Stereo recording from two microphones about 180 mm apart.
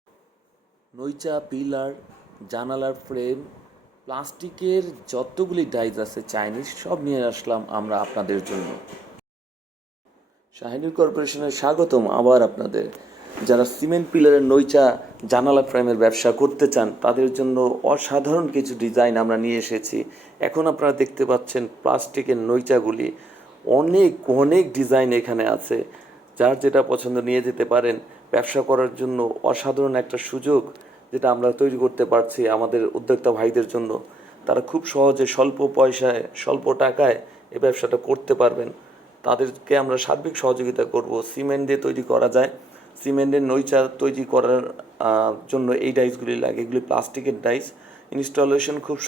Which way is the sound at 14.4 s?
10° left (ahead or behind).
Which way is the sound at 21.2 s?
10° right (ahead or behind).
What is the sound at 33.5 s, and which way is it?
Speech, 10° left (ahead or behind).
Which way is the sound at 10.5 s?
25° right (ahead or behind).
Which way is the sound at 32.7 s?
10° right (ahead or behind).